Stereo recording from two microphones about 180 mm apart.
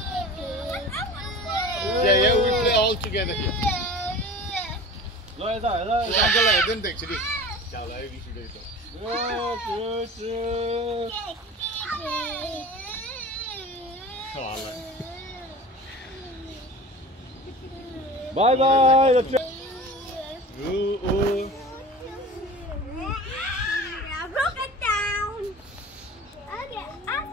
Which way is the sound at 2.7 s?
60° left (ahead or behind).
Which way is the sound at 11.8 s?
10° left (ahead or behind).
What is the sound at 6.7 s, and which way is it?
Speech, 75° left (ahead or behind).